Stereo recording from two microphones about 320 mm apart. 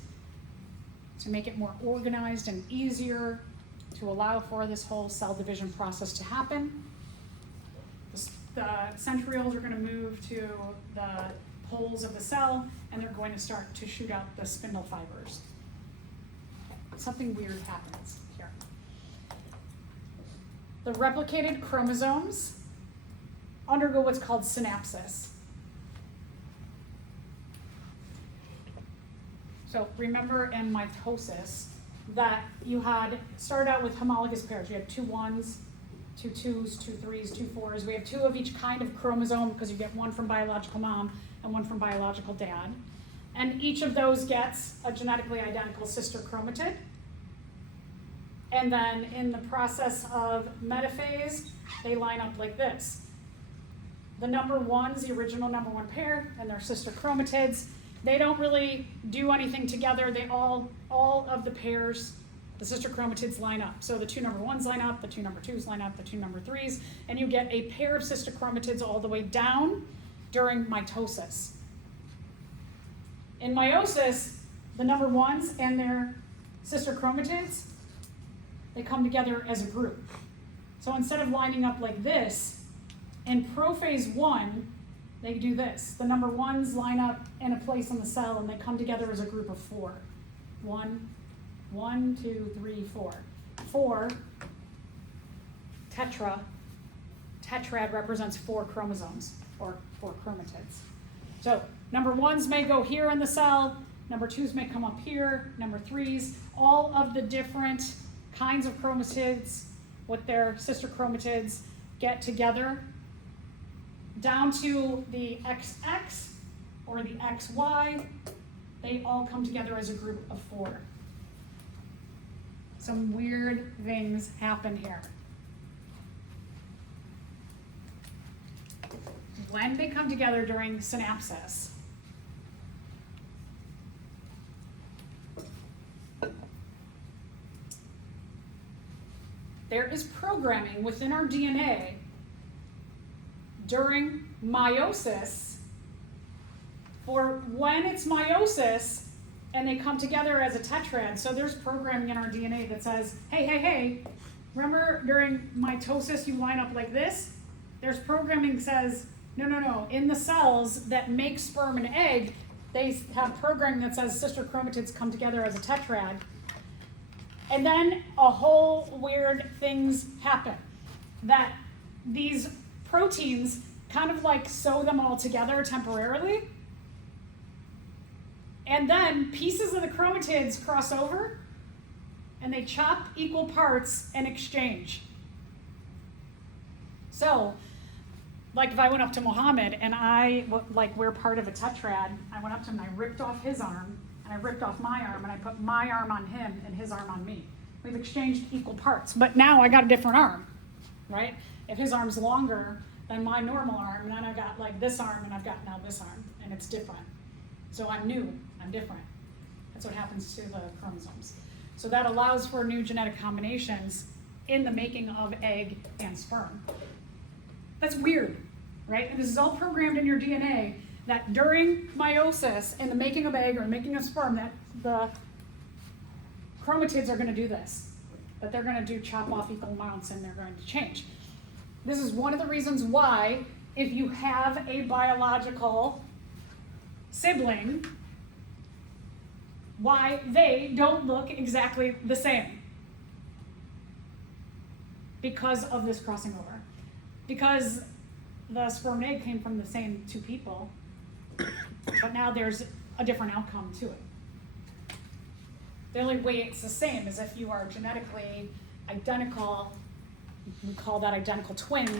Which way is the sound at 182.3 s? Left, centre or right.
Right.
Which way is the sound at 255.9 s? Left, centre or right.
Right.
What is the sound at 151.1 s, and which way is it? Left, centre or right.
A woman's voice, centre.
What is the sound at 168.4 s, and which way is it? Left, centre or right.
A woman's voice, centre.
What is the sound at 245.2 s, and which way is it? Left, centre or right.
A woman's voice, right.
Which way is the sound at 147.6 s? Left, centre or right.
Centre.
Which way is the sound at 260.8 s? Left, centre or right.
Centre.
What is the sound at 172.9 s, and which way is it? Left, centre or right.
A woman's voice, right.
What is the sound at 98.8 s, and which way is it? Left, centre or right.
A woman's voice, centre.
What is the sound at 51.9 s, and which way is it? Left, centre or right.
A woman's voice, centre.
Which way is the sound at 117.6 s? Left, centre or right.
Centre.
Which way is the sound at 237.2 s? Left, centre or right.
Right.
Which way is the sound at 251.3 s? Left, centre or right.
Centre.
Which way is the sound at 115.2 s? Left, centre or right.
Centre.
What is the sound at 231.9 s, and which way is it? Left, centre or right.
A woman's voice, centre.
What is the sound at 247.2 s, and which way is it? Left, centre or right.
A woman's voice, right.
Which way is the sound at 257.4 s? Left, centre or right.
Centre.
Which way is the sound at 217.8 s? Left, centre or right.
Right.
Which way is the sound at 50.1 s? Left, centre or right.
Centre.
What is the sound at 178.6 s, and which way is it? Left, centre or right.
A woman's voice, right.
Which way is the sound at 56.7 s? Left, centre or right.
Centre.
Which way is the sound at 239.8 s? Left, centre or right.
Right.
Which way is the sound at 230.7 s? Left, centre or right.
Centre.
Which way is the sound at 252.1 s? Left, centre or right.
Right.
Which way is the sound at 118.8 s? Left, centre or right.
Centre.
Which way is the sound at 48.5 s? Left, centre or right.
Centre.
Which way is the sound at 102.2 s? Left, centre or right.
Centre.